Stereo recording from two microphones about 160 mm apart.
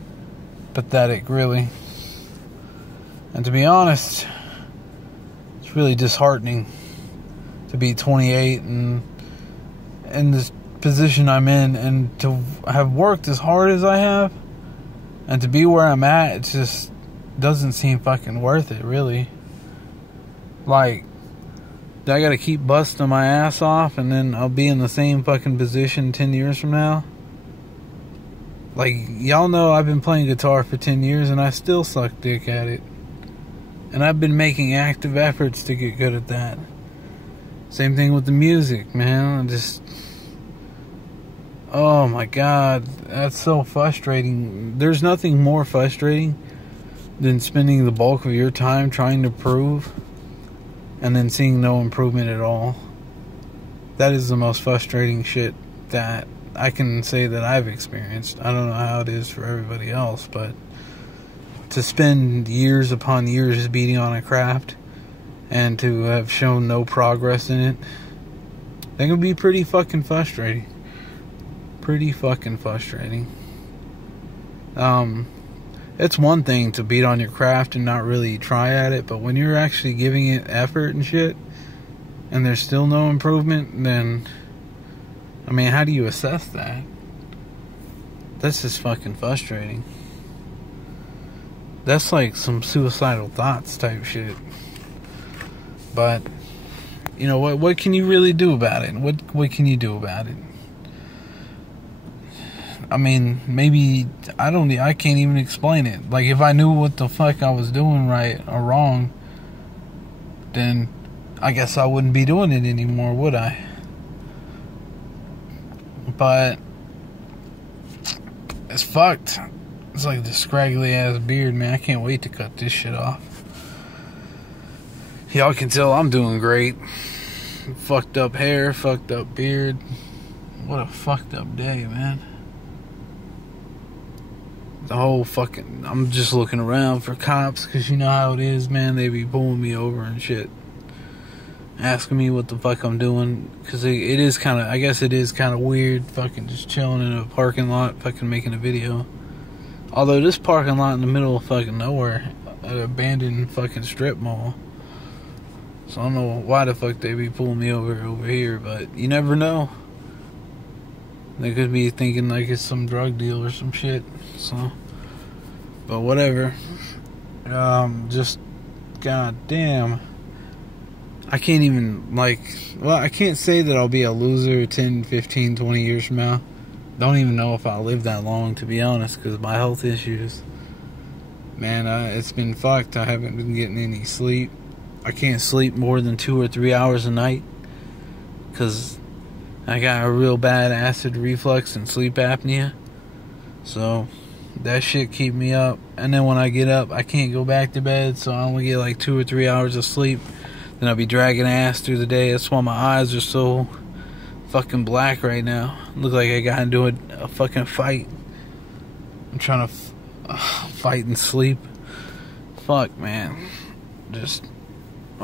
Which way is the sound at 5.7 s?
15° right (ahead or behind).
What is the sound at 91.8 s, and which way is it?
Speech, 10° right (ahead or behind).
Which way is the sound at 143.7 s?
5° right (ahead or behind).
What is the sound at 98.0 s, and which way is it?
Speech, 10° right (ahead or behind).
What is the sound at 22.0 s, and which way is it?
A man's voice, 10° right (ahead or behind).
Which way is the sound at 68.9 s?
20° right (ahead or behind).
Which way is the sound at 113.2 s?
5° right (ahead or behind).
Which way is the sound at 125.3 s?
10° right (ahead or behind).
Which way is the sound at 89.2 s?
5° right (ahead or behind).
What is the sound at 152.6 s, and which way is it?
Speech, 55° left (ahead or behind).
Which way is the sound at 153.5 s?
10° right (ahead or behind).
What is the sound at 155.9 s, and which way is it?
Speech, 10° right (ahead or behind).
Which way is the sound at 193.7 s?
Centre (ahead or behind).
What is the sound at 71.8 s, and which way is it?
Speech, 15° right (ahead or behind).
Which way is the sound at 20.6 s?
10° right (ahead or behind).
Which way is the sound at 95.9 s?
15° right (ahead or behind).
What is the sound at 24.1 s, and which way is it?
Speech, 15° right (ahead or behind).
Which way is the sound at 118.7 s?
5° right (ahead or behind).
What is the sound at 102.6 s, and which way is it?
Speech, 10° right (ahead or behind).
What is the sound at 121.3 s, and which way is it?
Speech, 10° right (ahead or behind).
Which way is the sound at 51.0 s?
15° right (ahead or behind).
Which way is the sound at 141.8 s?
5° right (ahead or behind).